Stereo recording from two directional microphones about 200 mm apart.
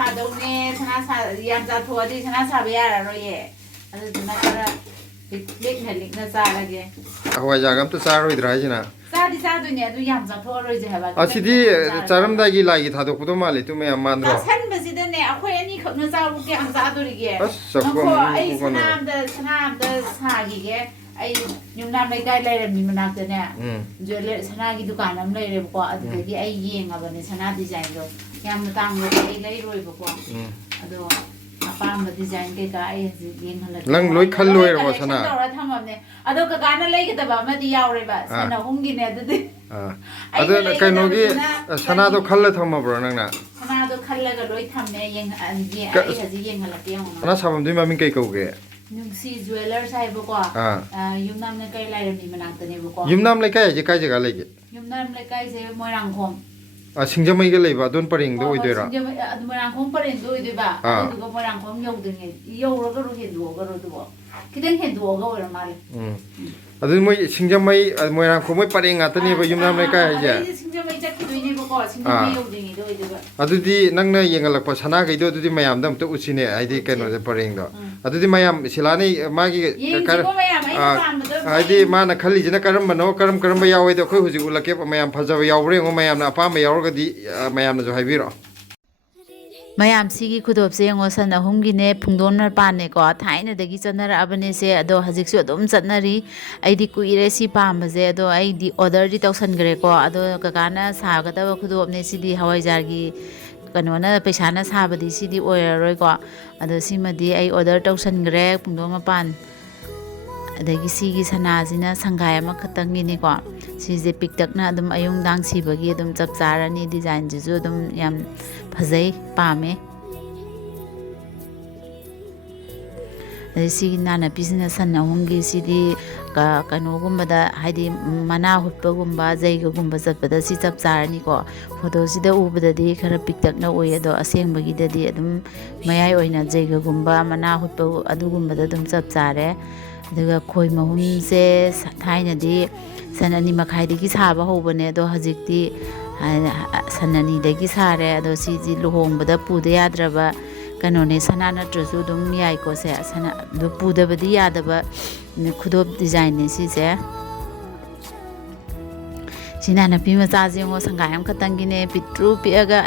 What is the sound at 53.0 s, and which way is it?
A man's voice, 5° right (ahead or behind).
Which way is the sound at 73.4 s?
10° right (ahead or behind).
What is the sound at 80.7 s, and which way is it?
A man's voice, 5° right (ahead or behind).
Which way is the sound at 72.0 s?
10° right (ahead or behind).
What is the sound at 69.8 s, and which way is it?
A woman's voice, 10° right (ahead or behind).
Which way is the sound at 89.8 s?
65° left (ahead or behind).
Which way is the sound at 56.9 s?
5° right (ahead or behind).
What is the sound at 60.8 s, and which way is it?
A man's voice, 5° right (ahead or behind).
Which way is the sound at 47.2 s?
5° right (ahead or behind).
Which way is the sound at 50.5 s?
5° right (ahead or behind).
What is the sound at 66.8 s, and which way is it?
Speech, 5° right (ahead or behind).